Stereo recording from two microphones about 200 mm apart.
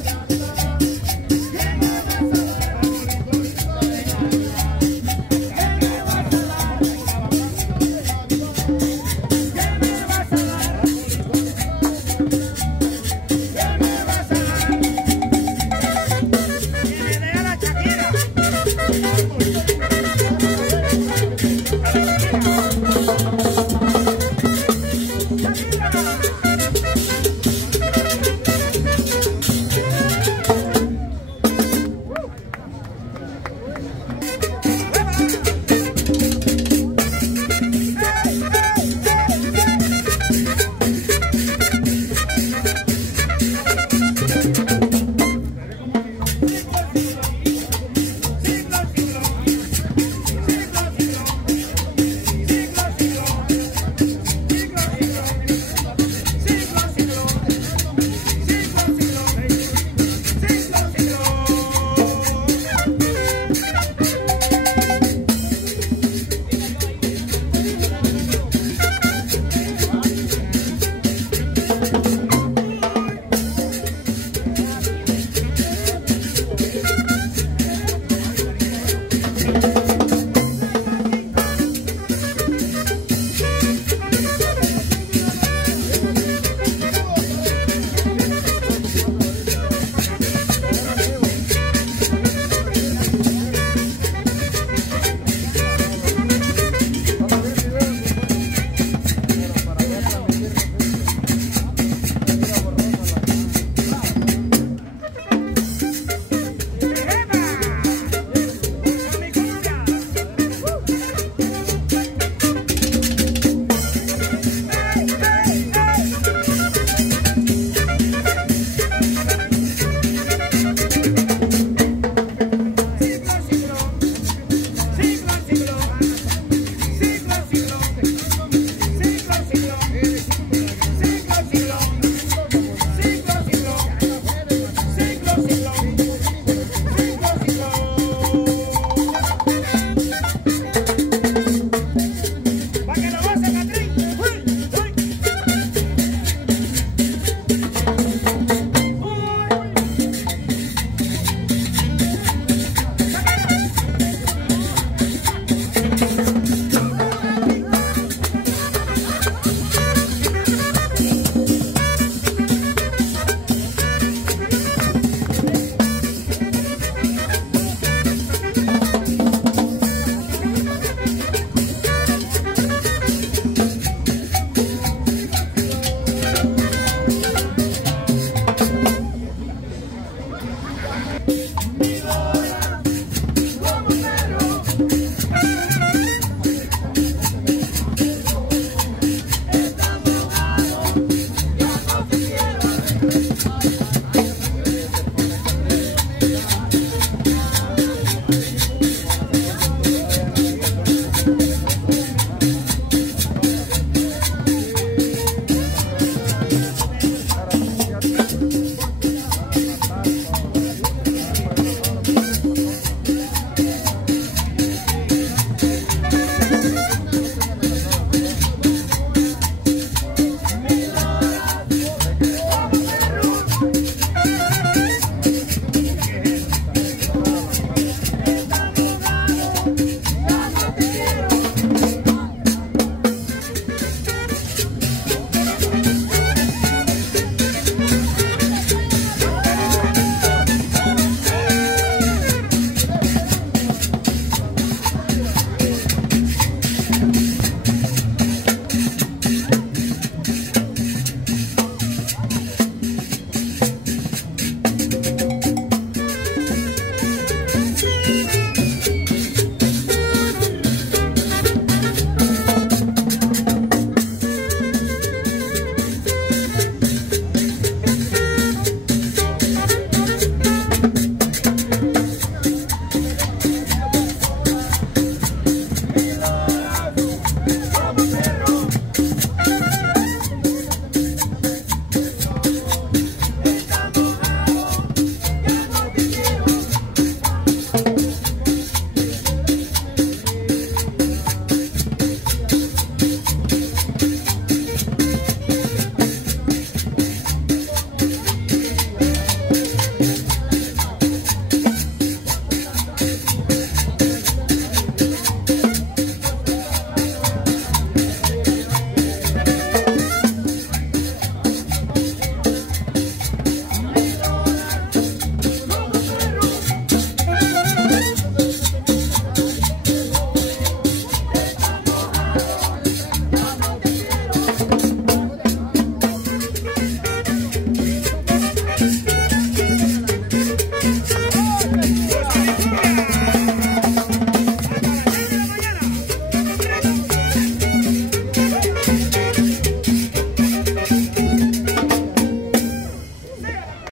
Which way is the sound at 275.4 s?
55° right (ahead or behind).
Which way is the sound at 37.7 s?
40° right (ahead or behind).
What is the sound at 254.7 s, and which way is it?
Music, 50° right (ahead or behind).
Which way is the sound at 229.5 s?
50° right (ahead or behind).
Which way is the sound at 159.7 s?
55° right (ahead or behind).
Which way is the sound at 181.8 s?
40° right (ahead or behind).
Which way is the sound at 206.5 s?
40° right (ahead or behind).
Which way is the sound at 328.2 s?
50° right (ahead or behind).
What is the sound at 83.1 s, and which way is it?
Music, 45° right (ahead or behind).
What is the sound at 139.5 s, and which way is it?
Music, 60° right (ahead or behind).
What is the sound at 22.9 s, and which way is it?
Music, 30° right (ahead or behind).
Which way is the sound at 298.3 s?
50° right (ahead or behind).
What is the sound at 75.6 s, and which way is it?
Music, 50° right (ahead or behind).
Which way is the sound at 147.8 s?
45° right (ahead or behind).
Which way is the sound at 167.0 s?
50° right (ahead or behind).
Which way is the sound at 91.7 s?
45° right (ahead or behind).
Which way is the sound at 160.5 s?
45° right (ahead or behind).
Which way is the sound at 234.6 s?
45° right (ahead or behind).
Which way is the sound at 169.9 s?
55° right (ahead or behind).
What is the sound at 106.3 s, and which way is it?
Music, 50° right (ahead or behind).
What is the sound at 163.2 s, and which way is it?
Music, 35° right (ahead or behind).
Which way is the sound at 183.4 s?
50° right (ahead or behind).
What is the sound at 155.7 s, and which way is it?
Music, 55° right (ahead or behind).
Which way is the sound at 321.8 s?
50° right (ahead or behind).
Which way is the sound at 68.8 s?
55° right (ahead or behind).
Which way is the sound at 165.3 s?
40° right (ahead or behind).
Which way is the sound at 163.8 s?
45° right (ahead or behind).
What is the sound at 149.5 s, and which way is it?
Music, 60° right (ahead or behind).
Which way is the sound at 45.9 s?
40° right (ahead or behind).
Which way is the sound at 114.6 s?
55° right (ahead or behind).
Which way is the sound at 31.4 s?
30° right (ahead or behind).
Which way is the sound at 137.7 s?
45° right (ahead or behind).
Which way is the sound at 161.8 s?
55° right (ahead or behind).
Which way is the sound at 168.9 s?
30° right (ahead or behind).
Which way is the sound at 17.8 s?
45° right (ahead or behind).